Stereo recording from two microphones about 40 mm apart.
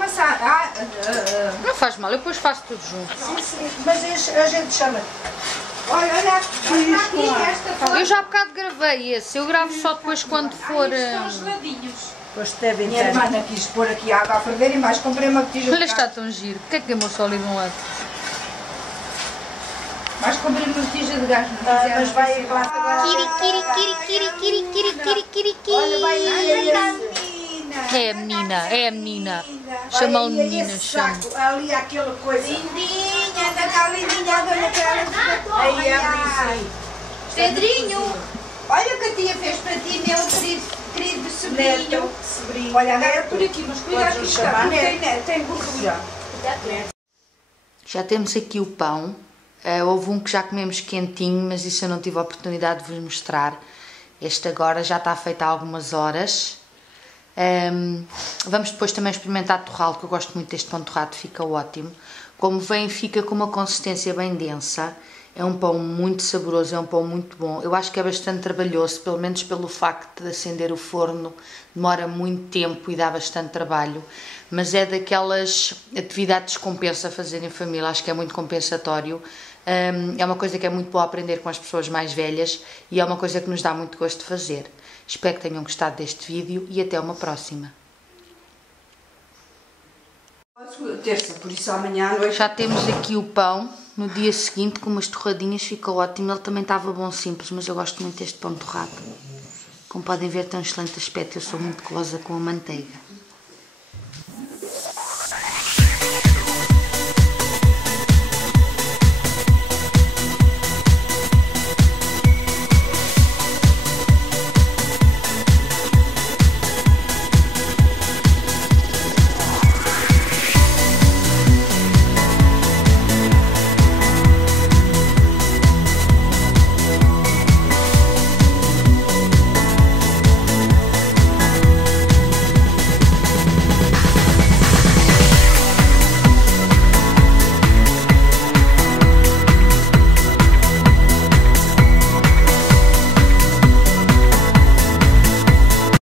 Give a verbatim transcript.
Ah, uh, não faz mal, eu depois faço tudo junto. Sim, sim, mas a gente chama. Olha, olha aqui, aqui esta. Eu já há bocado gravei esse, eu gravo só depois quando for. Ai, estão geladinhos. Pois devem ter. Minha irmã não quis pôr aqui água a ferver e mais comprei uma botija. Olha, está tão giro. Porquê é que queimou só ali de um lado? Mas comprei uma botija de gás, não ah, mas vai lá para Kiri, kiri, kiri, kiri, kiri, kiri, kiri, kiri, kiri. Olha, vai aí a menina. É a menina, é a menina. Chama-lhe menina, chama. Ali aquela coisa. Lindinha, anda cá, lindinha, anda naquela. Aí é Pedrinho, olha o que a tia fez para ti, meu querido, querido sobrinho. sobrinho. Olha, anda por aqui, mas cuidado que está. Tem, tem gordura. Já temos aqui o pão. Uh, houve um que já comemos quentinho, mas isso eu não tive a oportunidade de vos mostrar. Este agora já está feito há algumas horas. Um, vamos depois também experimentar torrá-lo, que eu gosto muito deste pão torrado, fica ótimo. Como vem, fica com uma consistência bem densa. É um pão muito saboroso, é um pão muito bom. Eu acho que é bastante trabalhoso, pelo menos pelo facto de acender o forno. Demora muito tempo e dá bastante trabalho. Mas é daquelas atividades que compensa fazer em família, acho que é muito compensatório. Um, é uma coisa que é muito boa aprender com as pessoas mais velhas e é uma coisa que nos dá muito gosto de fazer. Espero que tenham gostado deste vídeo e até uma próxima. Terça, por isso amanhã à noite. Já temos aqui o pão no dia seguinte com umas torradinhas, ficou ótimo. Ele também estava bom simples, mas eu gosto muito deste pão torrado. Como podem ver, tem um excelente aspecto, eu sou muito golosa com a manteiga.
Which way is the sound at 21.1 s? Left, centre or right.
Centre.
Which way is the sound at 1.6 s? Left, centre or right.
Centre.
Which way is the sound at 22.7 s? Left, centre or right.
Centre.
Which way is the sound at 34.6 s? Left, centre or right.
Centre.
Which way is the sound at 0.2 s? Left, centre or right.
Centre.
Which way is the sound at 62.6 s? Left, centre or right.
Centre.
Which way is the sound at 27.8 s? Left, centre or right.
Centre.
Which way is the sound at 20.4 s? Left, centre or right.
Centre.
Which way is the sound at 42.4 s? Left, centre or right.
Centre.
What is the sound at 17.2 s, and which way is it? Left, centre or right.
Speech, centre.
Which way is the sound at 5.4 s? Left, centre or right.
Centre.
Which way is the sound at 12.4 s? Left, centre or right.
Left.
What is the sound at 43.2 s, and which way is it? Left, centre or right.
Speech, centre.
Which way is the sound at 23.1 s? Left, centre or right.
Centre.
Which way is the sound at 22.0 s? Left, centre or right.
Centre.